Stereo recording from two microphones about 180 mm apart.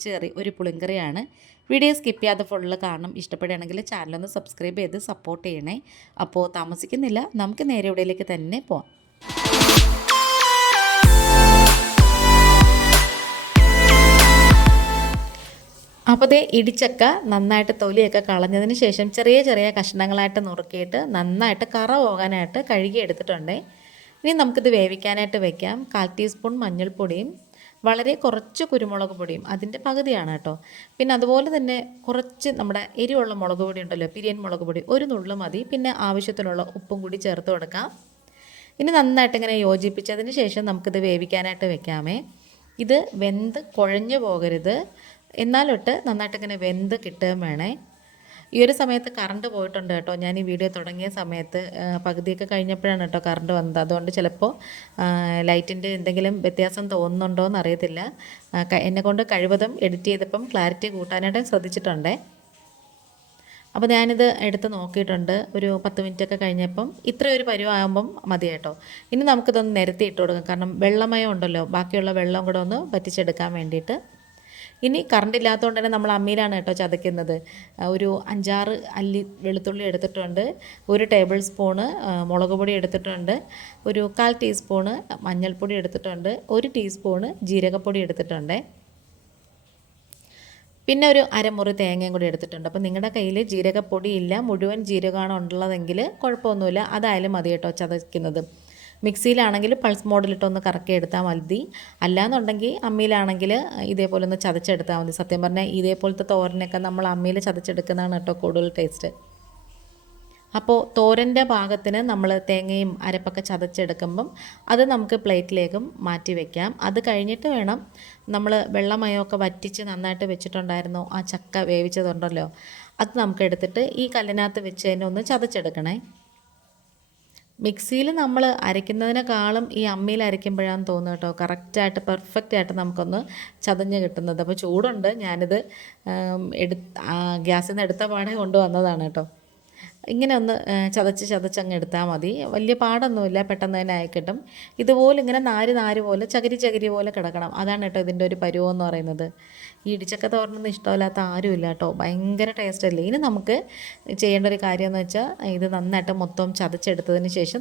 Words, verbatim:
Cherry ഒരു പുളിങ്കറിയാണ്. Video skip ചെയ്യാതെ full കാണണം. ഇഷ്ടപ്പെടുകയാണെങ്കിൽ ചാനലൊന്ന് സബ്സ്ക്രൈബ് ചെയ്ത് സപ്പോർട്ട് ചെയ്യണേ. അപ്പോൾ താമസിക്കുന്നില്ല, നമുക്ക് നേരെ ഇവിടേക്ക് തന്നെ പോവാം. അപ്പോൾ ദേ ഇടിച്ചക്ക നന്നായിട്ട് തൊലിയൊക്കെ കളഞ്ഞതിന് ശേഷം ചെറിയ ചെറിയ കഷ്ണങ്ങളായിട്ട് നുറുക്കിയിട്ട് നന്നായിട്ട് കറ പോകാനായിട്ട് കഴുകി എടുത്തിട്ടുണ്ട്. ഇനി നമുക്കിത് വേവിക്കാനായിട്ട് വെക്കാം. കാൽ ടീസ്പൂൺ മഞ്ഞൾപ്പൊടിയും വളരെ കുറച്ച് കുരുമുളക് പൊടിയും അതിൻ്റെ പകുതിയാണ് കേട്ടോ. പിന്നെ അതുപോലെ തന്നെ കുറച്ച് നമ്മുടെ എരിവുള്ള മുളക് പൊടി ഉണ്ടല്ലോ, പിരിയൻ മുളക് പൊടി ഒരു നുള്ളു മതി. പിന്നെ ആവശ്യത്തിനുള്ള ഉപ്പും കൂടി ചേർത്ത് കൊടുക്കാം. ഇനി നന്നായിട്ട് ഇങ്ങനെ യോജിപ്പിച്ചതിന് ശേഷം നമുക്കിത് വേവിക്കാനായിട്ട് വെക്കാമേ. ഇത് വെന്ത് കുഴഞ്ഞു പോകരുത്, എന്നാലൊട്ട് നന്നായിട്ട് ഇങ്ങനെ വെന്ത് കിട്ടുകയും വേണേ. ഈ ഒരു സമയത്ത് കറണ്ട് പോയിട്ടുണ്ട് കേട്ടോ. ഞാൻ ഈ വീഡിയോ തുടങ്ങിയ സമയത്ത് പകുതിയൊക്കെ കഴിഞ്ഞപ്പോഴാണ് കേട്ടോ കറണ്ട് വന്നത്. അതുകൊണ്ട് ചിലപ്പോൾ ലൈറ്റിൻ്റെ എന്തെങ്കിലും വ്യത്യാസം തോന്നുന്നുണ്ടോ എന്ന് അറിയത്തില്ല. എന്നെക്കൊണ്ട് കഴിവതും എഡിറ്റ് ചെയ്തപ്പം ക്ലാരിറ്റി കൂട്ടാനായിട്ട് ശ്രദ്ധിച്ചിട്ടുണ്ട്. അപ്പോൾ ഞാനിത് എടുത്ത് നോക്കിയിട്ടുണ്ട്. ഒരു പത്ത് മിനിറ്റൊക്കെ കഴിഞ്ഞപ്പം ഇത്രയൊരു പരുവാകുമ്പം മതി കേട്ടോ. ഇനി നമുക്കിതൊന്ന് നിരത്തി ഇട്ട് കൊടുക്കാം. കാരണം വെള്ളമയം ഉണ്ടല്ലോ, ബാക്കിയുള്ള വെള്ളം കൂടെ ഒന്ന് വറ്റിച്ചെടുക്കാൻ വേണ്ടിയിട്ട്. ഇനി കറണ്ട് ഇല്ലാത്തതുകൊണ്ട് തന്നെ നമ്മൾ അമ്മിയിലാണ് കേട്ടോ ചതയ്ക്കുന്നത്. ഒരു അഞ്ചാറ് അല്ലി വെളുത്തുള്ളി എടുത്തിട്ടുണ്ട്, ഒരു ടേബിൾ സ്പൂണ് മുളക് പൊടി എടുത്തിട്ടുണ്ട്, ഒരു കാൽ ടീസ്പൂണ് മഞ്ഞൾപ്പൊടി എടുത്തിട്ടുണ്ട്, ഒരു ടീസ്പൂണ് ജീരകപ്പൊടി എടുത്തിട്ടുണ്ട്, പിന്നെ ഒരു അരമുറി തേങ്ങയും കൂടി എടുത്തിട്ടുണ്ട്. അപ്പോൾ നിങ്ങളുടെ കയ്യിൽ ജീരകപ്പൊടി ഇല്ല, മുഴുവൻ ജീരകമാണ് ഉള്ളതെങ്കിൽ കുഴപ്പമൊന്നുമില്ല, അതായാലും മതി കേട്ടോ ചതയ്ക്കുന്നത്. മിക്സിയിലാണെങ്കിൽ പൾസ് മോഡിലിട്ടൊന്ന് കറക്കി എടുത്താൽ മതി. അല്ലാന്നുണ്ടെങ്കിൽ അമ്മിയിലാണെങ്കിൽ ഇതേപോലെ ഒന്ന് ചതച്ചെടുത്താൽ മതി. സത്യം പറഞ്ഞാൽ ഇതേപോലത്തെ തോരനൊക്കെ നമ്മൾ അമ്മിയിൽ ചതച്ചെടുക്കുന്നതാണ് കേട്ടോ കൂടുതൽ ടേസ്റ്റ്. അപ്പോൾ തോരൻ്റെ ഭാഗത്തിന് നമ്മൾ തേങ്ങയും അരപ്പൊക്കെ ചതച്ചെടുക്കുമ്പം അത് നമുക്ക് പ്ലേറ്റിലേക്കും മാറ്റി വയ്ക്കാം. അത് കഴിഞ്ഞിട്ട് വേണം നമ്മൾ വെള്ളമയമൊക്കെ വറ്റിച്ച് നന്നായിട്ട് വെച്ചിട്ടുണ്ടായിരുന്നു ആ ചക്ക വേവിച്ചതുണ്ടല്ലോ, അത് നമുക്ക് എടുത്തിട്ട് ഈ കല്ലിനകത്ത് വെച്ച് തന്നെ ഒന്ന് ചതച്ചെടുക്കണേ. മിക്സിയിൽ നമ്മൾ അരയ്ക്കുന്നതിനേക്കാളും ഈ അമ്മിയിൽ അരയ്ക്കുമ്പോഴാണ് തോന്നുന്നു കേട്ടോ കറക്റ്റായിട്ട് പെർഫെക്റ്റായിട്ട് നമുക്കൊന്ന് ചതഞ്ഞ് കിട്ടുന്നത്. അപ്പോൾ ചൂടുണ്ട്, ഞാനിത് എടു ഗ്യാസിൽ നിന്ന് എടുത്ത പാടെ കൊണ്ടുവന്നതാണ് കേട്ടോ. ഇങ്ങനെ ഒന്ന് ചതച്ച് ചതച്ചങ്ങ് എടുത്താൽ മതി, വലിയ പാടൊന്നുമില്ല, പെട്ടെന്ന് തന്നെ ആയി കിട്ടും. ഇതുപോലെ ഇങ്ങനെ നാര് നാര് പോലെ ചകിരി ചകിരി പോലെ കിടക്കണം, അതാണ് കേട്ടോ ഇതിൻ്റെ ഒരു പരുവമെന്ന് പറയുന്നത്. ഈ ഇടിച്ചക്ക തോരനൊന്നും ഇഷ്ടമില്ലാത്ത ആരുമില്ല കേട്ടോ, ഭയങ്കര ടേസ്റ്റല്ലേ. ഇനി നമുക്ക് ചെയ്യേണ്ട ഒരു കാര്യം എന്ന് വെച്ചാൽ ഇത് നന്നായിട്ട് മൊത്തം ചതച്ചെടുത്തതിന് ശേഷം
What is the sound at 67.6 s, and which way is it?
A woman's voice, 45° right (ahead or behind).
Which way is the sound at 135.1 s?
45° right (ahead or behind).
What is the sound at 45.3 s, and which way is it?
A woman's voice, 45° right (ahead or behind).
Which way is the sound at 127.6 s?
45° right (ahead or behind).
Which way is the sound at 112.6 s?
45° right (ahead or behind).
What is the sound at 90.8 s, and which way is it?
A woman's voice, 40° right (ahead or behind).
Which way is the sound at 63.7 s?
45° right (ahead or behind).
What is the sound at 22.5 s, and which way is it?
A woman's voice, 40° right (ahead or behind).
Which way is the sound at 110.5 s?
40° right (ahead or behind).